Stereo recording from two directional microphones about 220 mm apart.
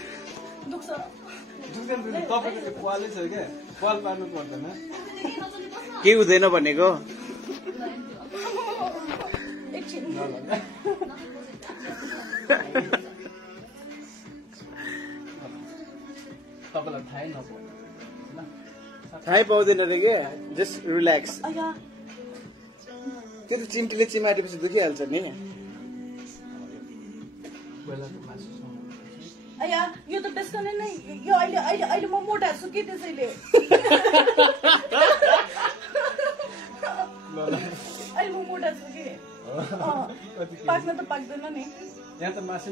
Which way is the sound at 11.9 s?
20° right (ahead or behind).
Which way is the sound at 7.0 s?
Centre (ahead or behind).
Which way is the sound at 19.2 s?
20° right (ahead or behind).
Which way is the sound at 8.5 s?
Centre (ahead or behind).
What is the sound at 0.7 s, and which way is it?
Music, centre (ahead or behind).